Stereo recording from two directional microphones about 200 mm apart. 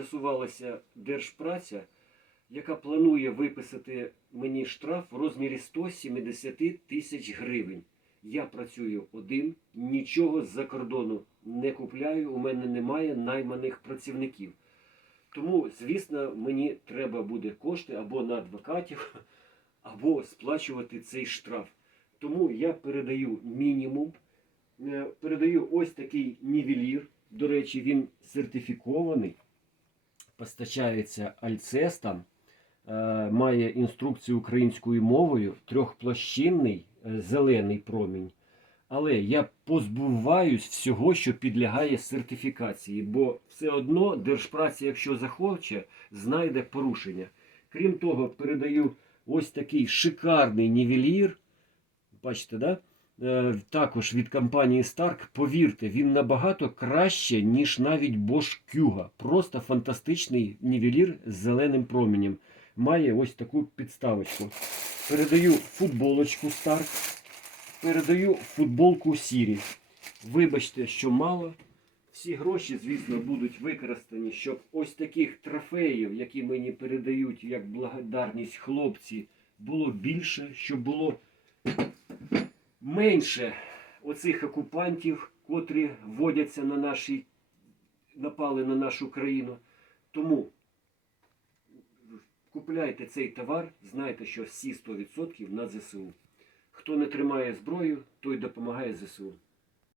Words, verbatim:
З'ясувалася Держпраця, яка планує виписати мені штраф в розмірі сто сімдесят тисяч гривень. Я працюю один, нічого з-за кордону не купляю, у мене немає найманих працівників. Тому, звісно, мені треба буде кошти або на адвокатів, або сплачувати цей штраф. Тому я передаю мінімум, передаю ось такий нівелір. До речі, він сертифікований, постачається Альцестом, має інструкцію українською мовою, трьохплощинний зелений промінь. Але я позбуваюсь всього, що підлягає сертифікації, бо все одно Держпраця, якщо захоче, знайде порушення. Крім того, передаю ось такий шикарний нівелір. Бачите, да? Також від компанії Stark. Повірте, він набагато краще, ніж навіть Bosch Kuga. Просто фантастичний нівелір з зеленим променем. Має ось таку підставочку. Передаю футболочку Stark. Передаю футболку Сірі. Вибачте, що мало. Всі гроші, звісно, будуть використані, щоб ось таких трофеїв, які мені передають як благодарність хлопці, було більше, щоб було менше оцих окупантів, котрі вводяться на наші, напали на нашу країну. Тому купляйте цей товар, знайте, що всі сто відсотків на зе се у. Хто не тримає зброю, той допомагає зе се у.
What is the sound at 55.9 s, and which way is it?
Speech, 35° left (ahead or behind).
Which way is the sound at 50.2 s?
35° left (ahead or behind).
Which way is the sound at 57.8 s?
35° left (ahead or behind).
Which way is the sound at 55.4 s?
90° left.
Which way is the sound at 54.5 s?
35° left (ahead or behind).